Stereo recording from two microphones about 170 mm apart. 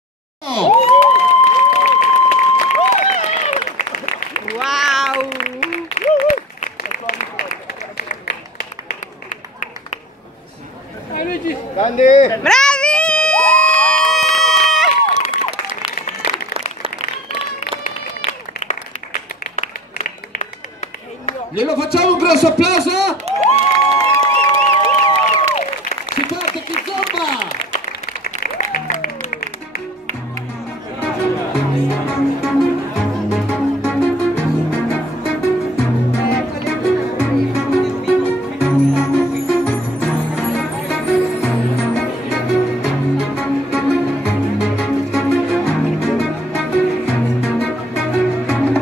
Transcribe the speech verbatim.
Wow! Gandhi! Bravi! Glielo facciamo un grosso applauso? Si parte Kizomba!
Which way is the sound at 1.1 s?
45° left (ahead or behind).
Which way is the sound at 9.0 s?
45° left (ahead or behind).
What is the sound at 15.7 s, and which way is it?
Applause, 55° left (ahead or behind).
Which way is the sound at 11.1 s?
55° left (ahead or behind).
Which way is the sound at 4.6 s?
Centre (ahead or behind).